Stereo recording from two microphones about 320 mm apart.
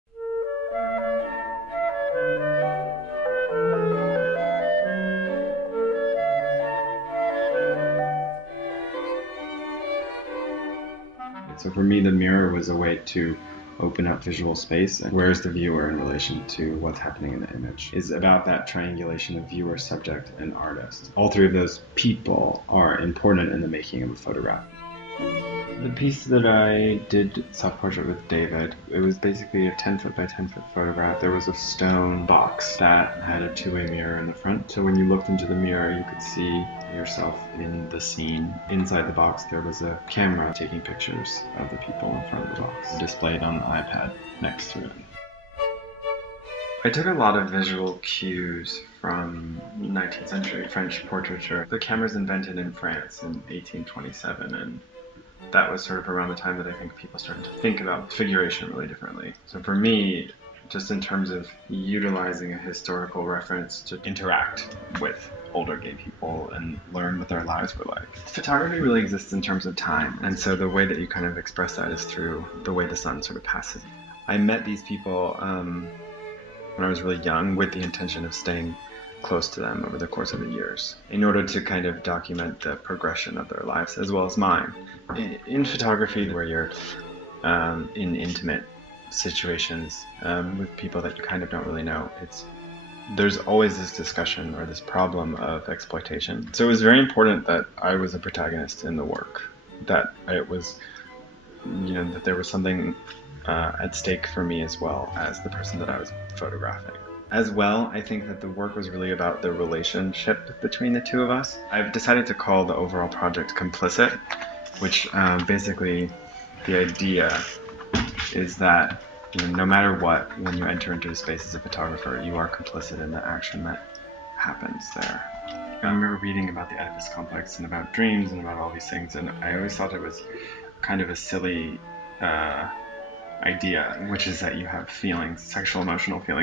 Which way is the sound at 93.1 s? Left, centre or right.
Centre.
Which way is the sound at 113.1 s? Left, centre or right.
Centre.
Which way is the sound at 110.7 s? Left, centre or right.
Centre.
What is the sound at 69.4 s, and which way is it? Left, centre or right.
Speech, centre.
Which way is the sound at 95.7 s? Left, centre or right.
Centre.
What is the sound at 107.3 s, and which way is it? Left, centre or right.
Speech, centre.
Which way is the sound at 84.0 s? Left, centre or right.
Centre.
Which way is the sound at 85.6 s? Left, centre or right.
Centre.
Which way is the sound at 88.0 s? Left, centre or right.
Centre.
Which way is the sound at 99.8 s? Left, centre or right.
Centre.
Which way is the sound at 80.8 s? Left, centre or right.
Centre.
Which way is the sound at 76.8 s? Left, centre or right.
Centre.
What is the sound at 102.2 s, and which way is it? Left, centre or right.
Speech, centre.